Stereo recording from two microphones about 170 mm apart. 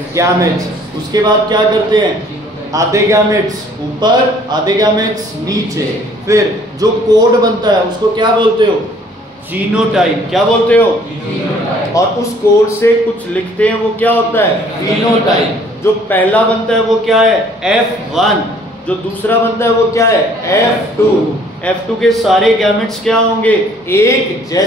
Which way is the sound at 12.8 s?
15° left (ahead or behind).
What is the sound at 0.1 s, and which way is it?
A man's voice, 20° right (ahead or behind).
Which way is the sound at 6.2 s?
20° right (ahead or behind).